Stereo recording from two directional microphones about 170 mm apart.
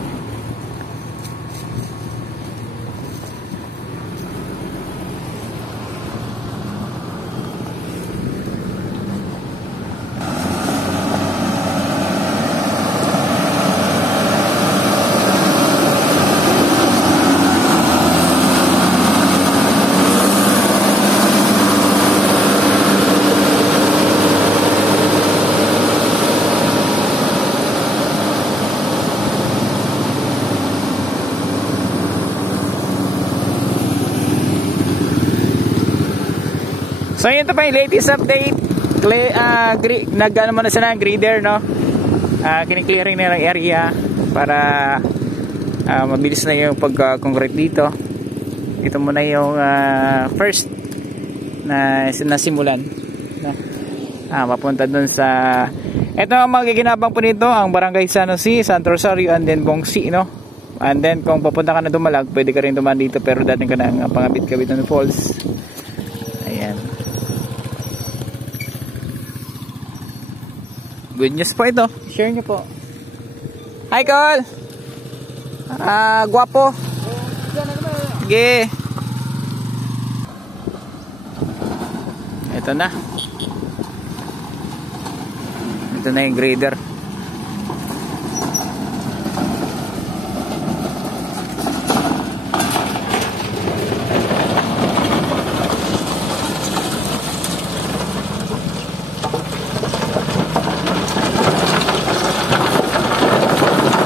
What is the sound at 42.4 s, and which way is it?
Speech, 10° right (ahead or behind).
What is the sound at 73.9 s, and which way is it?
Speech, 15° right (ahead or behind).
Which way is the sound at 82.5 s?
5° right (ahead or behind).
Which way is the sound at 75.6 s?
10° right (ahead or behind).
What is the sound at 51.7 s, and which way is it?
Speech, 15° right (ahead or behind).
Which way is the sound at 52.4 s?
35° right (ahead or behind).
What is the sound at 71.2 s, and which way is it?
Speech, 10° right (ahead or behind).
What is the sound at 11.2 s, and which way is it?
Vehicle, 15° right (ahead or behind).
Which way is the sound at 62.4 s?
10° right (ahead or behind).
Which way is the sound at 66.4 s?
5° right (ahead or behind).